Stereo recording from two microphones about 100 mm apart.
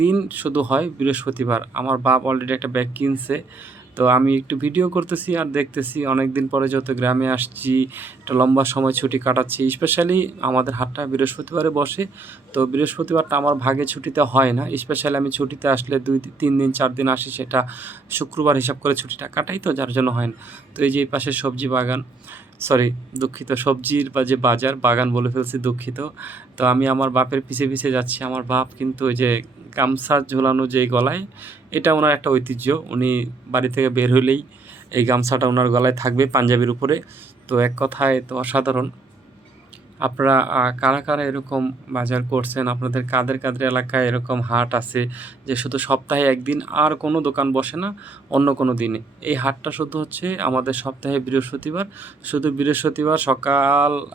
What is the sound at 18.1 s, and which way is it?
Speech, 25° right (ahead or behind).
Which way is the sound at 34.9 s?
30° right (ahead or behind).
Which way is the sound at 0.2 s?
15° right (ahead or behind).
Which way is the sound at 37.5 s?
20° right (ahead or behind).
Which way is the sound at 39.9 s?
20° right (ahead or behind).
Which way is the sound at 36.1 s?
30° right (ahead or behind).